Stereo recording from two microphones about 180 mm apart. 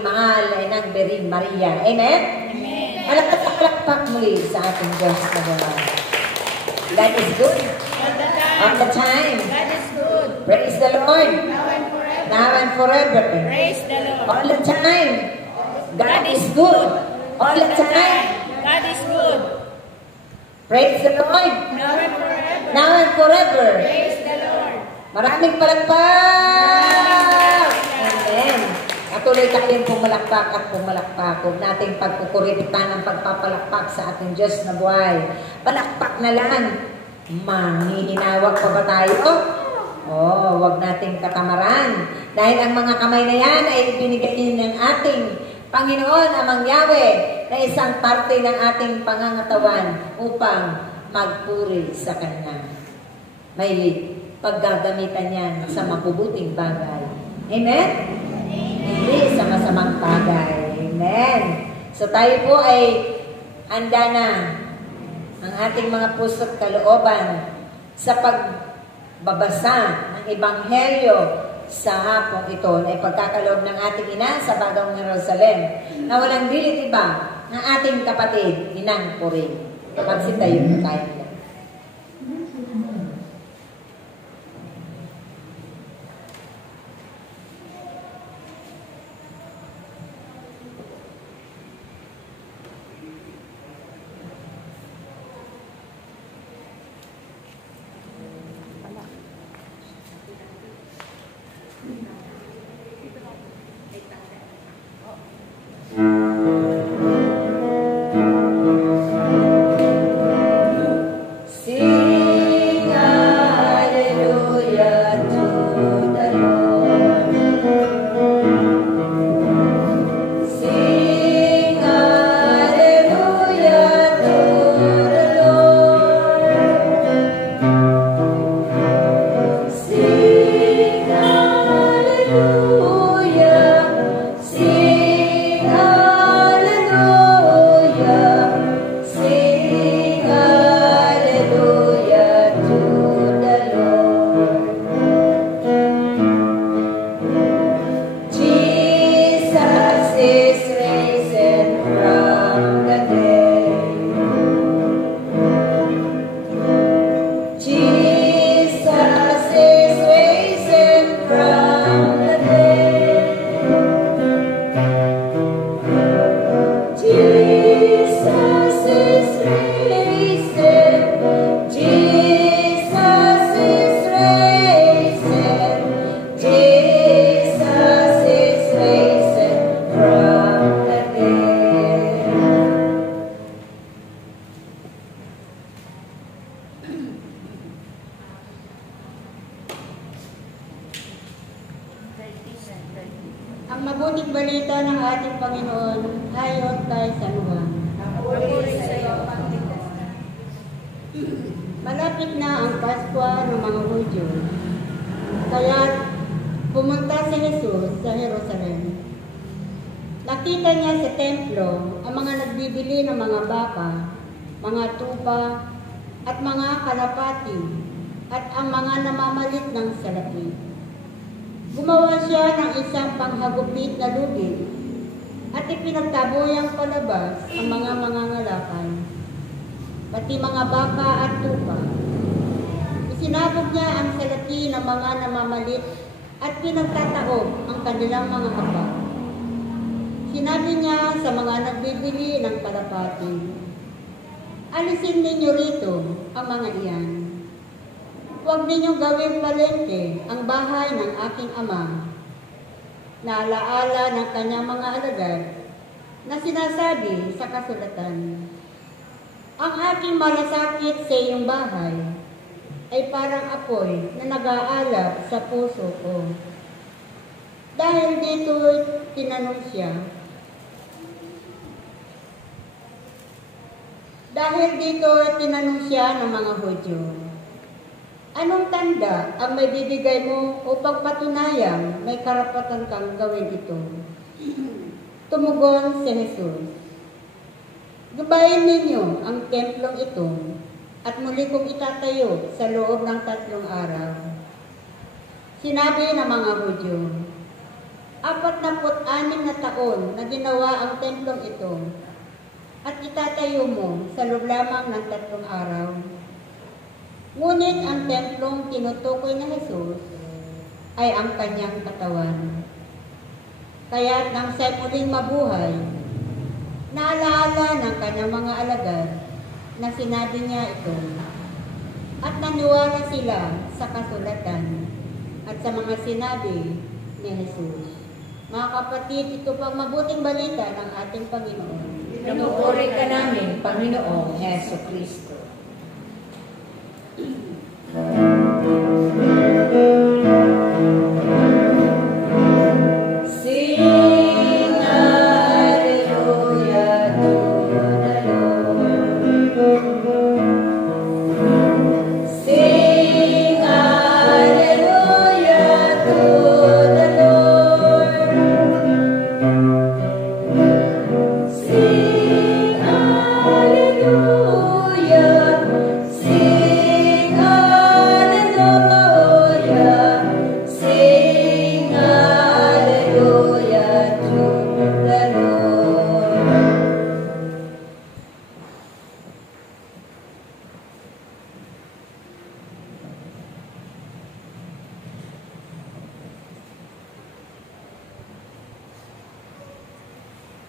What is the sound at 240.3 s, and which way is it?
A woman's voice, 30° right (ahead or behind).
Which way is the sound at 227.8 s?
30° right (ahead or behind).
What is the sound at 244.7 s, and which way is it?
A woman's voice, 30° right (ahead or behind).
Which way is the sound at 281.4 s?
30° right (ahead or behind).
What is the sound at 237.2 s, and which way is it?
A woman's voice, 30° right (ahead or behind).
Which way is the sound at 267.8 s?
30° right (ahead or behind).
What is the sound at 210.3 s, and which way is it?
A woman's voice, 30° right (ahead or behind).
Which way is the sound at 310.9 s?
30° right (ahead or behind).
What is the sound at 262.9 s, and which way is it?
A woman's voice, 30° right (ahead or behind).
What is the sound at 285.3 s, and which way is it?
A woman's voice, 30° right (ahead or behind).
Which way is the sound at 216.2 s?
30° right (ahead or behind).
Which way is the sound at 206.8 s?
30° right (ahead or behind).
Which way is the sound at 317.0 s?
30° right (ahead or behind).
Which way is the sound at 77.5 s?
30° right (ahead or behind).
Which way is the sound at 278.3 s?
25° right (ahead or behind).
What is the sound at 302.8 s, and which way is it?
A woman's voice, 30° right (ahead or behind).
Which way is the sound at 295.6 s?
30° right (ahead or behind).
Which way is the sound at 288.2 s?
30° right (ahead or behind).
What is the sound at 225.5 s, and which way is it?
A woman's voice, 30° right (ahead or behind).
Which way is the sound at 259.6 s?
30° right (ahead or behind).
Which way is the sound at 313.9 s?
30° right (ahead or behind).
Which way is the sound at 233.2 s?
30° right (ahead or behind).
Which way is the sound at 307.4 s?
30° right (ahead or behind).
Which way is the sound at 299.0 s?
30° right (ahead or behind).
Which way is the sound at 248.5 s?
30° right (ahead or behind).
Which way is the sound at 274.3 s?
30° right (ahead or behind).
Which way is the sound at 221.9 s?
30° right (ahead or behind).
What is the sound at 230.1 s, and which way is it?
A woman's voice, 30° right (ahead or behind).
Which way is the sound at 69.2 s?
30° right (ahead or behind).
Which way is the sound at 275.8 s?
30° right (ahead or behind).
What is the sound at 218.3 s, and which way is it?
A woman's voice, 30° right (ahead or behind).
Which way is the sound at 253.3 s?
30° right (ahead or behind).